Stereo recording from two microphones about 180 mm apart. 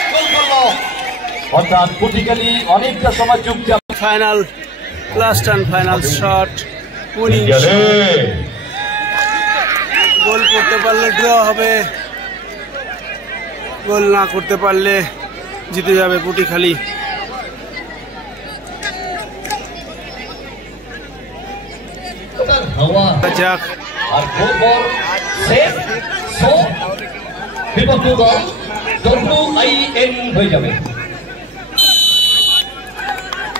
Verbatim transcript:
অর্থাৎ প্রতিকালি অনেকটা সময় চুপচাপ final last and final shot winning গোল করতে পারলে ড্র হবে, গোল না করতে পারলে জিতে যাবে পুটিখালি। যাক হয়ে যাবে।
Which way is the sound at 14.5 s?
5° right (ahead or behind).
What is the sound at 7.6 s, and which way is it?
Speech, 30° left (ahead or behind).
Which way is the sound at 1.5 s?
20° left (ahead or behind).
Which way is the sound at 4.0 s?
10° right (ahead or behind).